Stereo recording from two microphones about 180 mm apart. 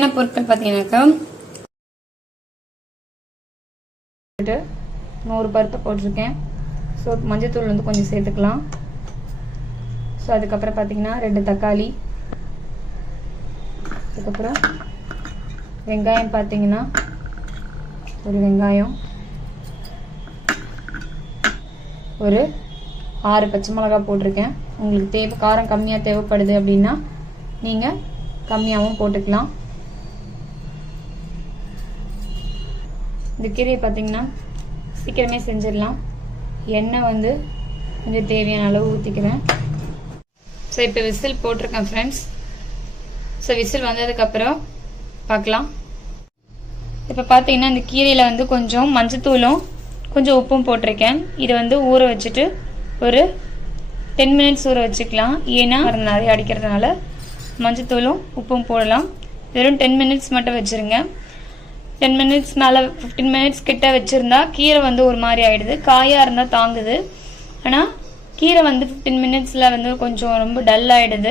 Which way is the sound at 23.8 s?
20° right (ahead or behind).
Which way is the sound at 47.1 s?
5° left (ahead or behind).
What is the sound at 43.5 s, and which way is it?
A woman's voice, 5° left (ahead or behind).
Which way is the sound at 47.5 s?
5° left (ahead or behind).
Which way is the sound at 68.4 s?
10° left (ahead or behind).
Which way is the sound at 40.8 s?
5° left (ahead or behind).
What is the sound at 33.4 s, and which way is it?
A woman's voice, 30° right (ahead or behind).